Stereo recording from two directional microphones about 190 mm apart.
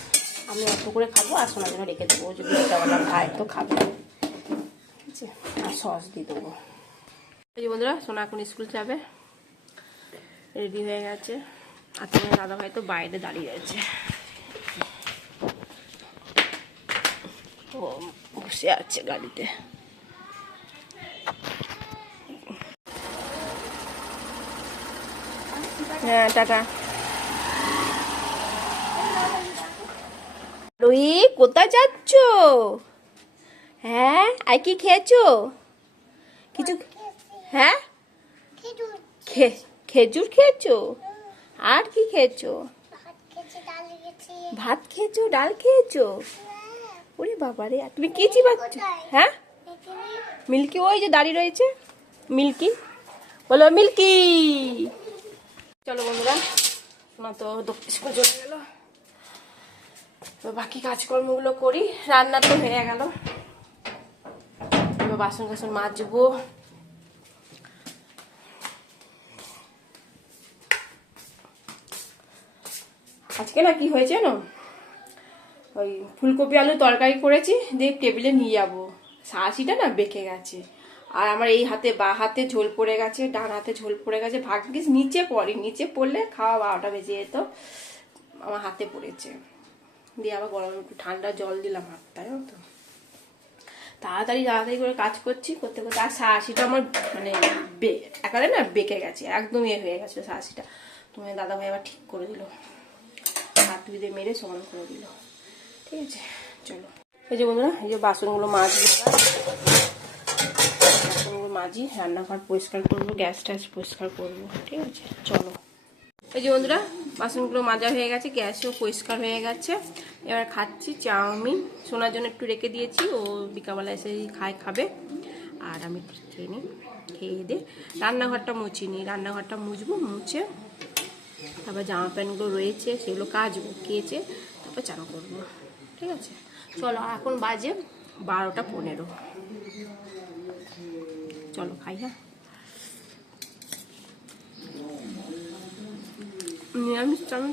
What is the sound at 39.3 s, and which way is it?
A woman's voice, 5° left (ahead or behind).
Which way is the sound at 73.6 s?
15° left (ahead or behind).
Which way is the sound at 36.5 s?
10° left (ahead or behind).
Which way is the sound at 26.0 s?
10° left (ahead or behind).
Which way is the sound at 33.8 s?
5° left (ahead or behind).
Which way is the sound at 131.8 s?
5° right (ahead or behind).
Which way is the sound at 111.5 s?
20° left (ahead or behind).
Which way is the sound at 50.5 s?
Centre (ahead or behind).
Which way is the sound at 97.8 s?
Centre (ahead or behind).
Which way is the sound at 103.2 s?
Centre (ahead or behind).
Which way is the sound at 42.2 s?
5° left (ahead or behind).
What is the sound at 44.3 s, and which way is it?
Speech, 5° left (ahead or behind).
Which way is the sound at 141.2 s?
5° right (ahead or behind).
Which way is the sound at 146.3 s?
5° right (ahead or behind).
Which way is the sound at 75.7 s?
10° left (ahead or behind).